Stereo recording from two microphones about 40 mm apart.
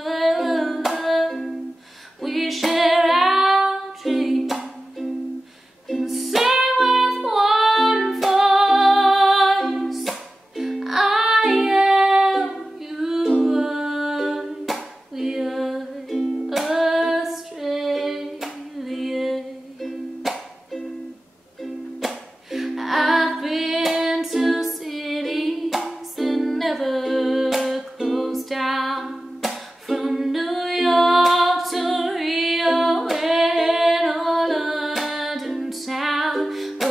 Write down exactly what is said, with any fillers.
We share our dreams and sing with one voice. I am, you are, we are Australian. I've been to cities that never closed down, from New York to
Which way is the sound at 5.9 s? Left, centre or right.
Centre.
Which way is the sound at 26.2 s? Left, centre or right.
Centre.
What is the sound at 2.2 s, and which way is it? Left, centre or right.
Female singing, centre.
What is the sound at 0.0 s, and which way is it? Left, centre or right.
Music, centre.